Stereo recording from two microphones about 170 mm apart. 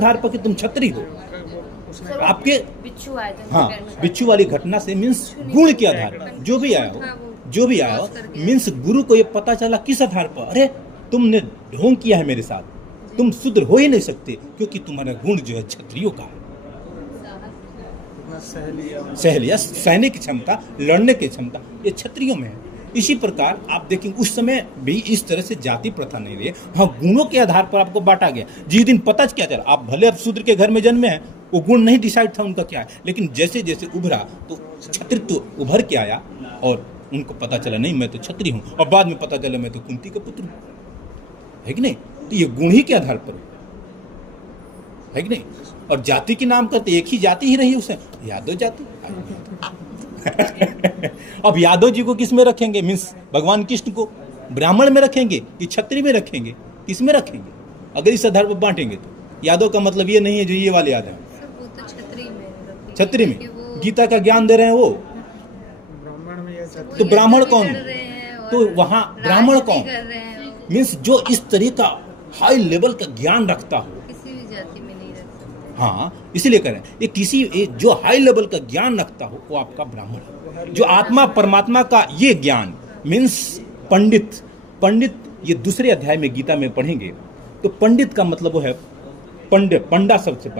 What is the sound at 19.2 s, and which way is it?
Speech, 60° right (ahead or behind).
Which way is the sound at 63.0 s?
55° right (ahead or behind).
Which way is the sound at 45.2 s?
65° right (ahead or behind).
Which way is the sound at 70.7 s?
55° right (ahead or behind).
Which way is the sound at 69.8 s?
75° left (ahead or behind).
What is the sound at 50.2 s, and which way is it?
A man's voice, 55° right (ahead or behind).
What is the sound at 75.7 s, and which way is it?
Speech, 50° right (ahead or behind).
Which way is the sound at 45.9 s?
60° right (ahead or behind).